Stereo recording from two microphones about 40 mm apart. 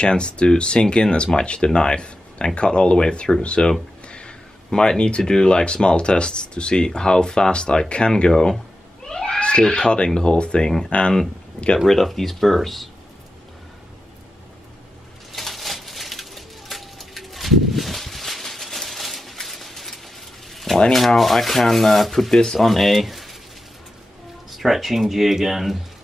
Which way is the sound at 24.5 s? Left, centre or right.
Centre.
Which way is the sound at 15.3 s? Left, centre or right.
Centre.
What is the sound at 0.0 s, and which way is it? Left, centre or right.
Speech, left.